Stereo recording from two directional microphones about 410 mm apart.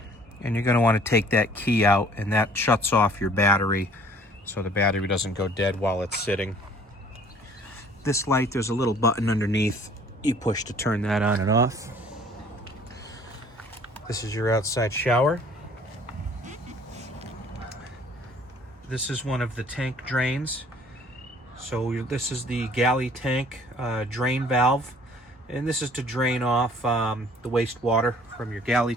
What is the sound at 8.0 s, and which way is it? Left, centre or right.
Speech, centre.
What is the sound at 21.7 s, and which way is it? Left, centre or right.
Speech, centre.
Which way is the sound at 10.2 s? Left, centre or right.
Centre.